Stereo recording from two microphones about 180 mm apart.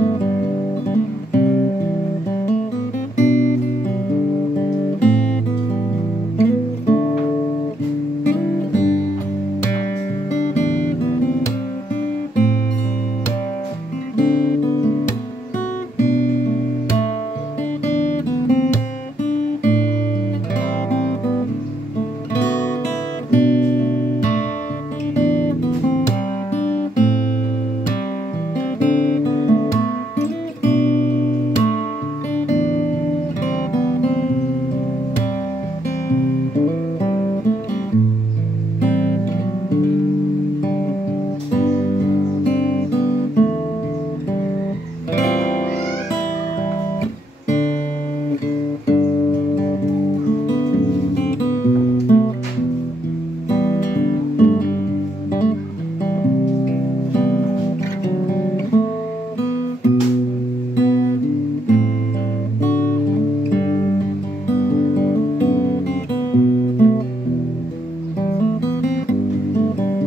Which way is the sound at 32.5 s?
45° left (ahead or behind).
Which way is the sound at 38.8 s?
10° left (ahead or behind).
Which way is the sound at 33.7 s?
15° left (ahead or behind).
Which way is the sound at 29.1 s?
15° left (ahead or behind).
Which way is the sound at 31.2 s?
15° left (ahead or behind).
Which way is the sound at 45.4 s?
50° left (ahead or behind).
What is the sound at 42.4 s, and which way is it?
Music, 10° left (ahead or behind).